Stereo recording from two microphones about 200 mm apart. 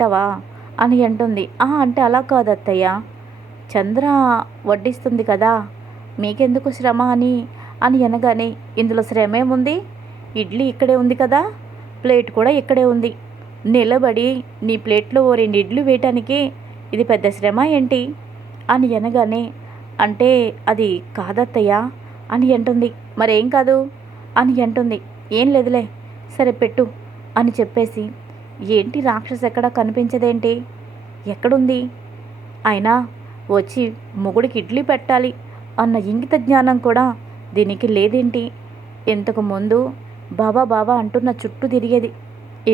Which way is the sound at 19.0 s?
20° right (ahead or behind).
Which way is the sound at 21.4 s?
20° right (ahead or behind).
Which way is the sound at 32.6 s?
20° right (ahead or behind).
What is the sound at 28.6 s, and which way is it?
A woman's voice, 20° right (ahead or behind).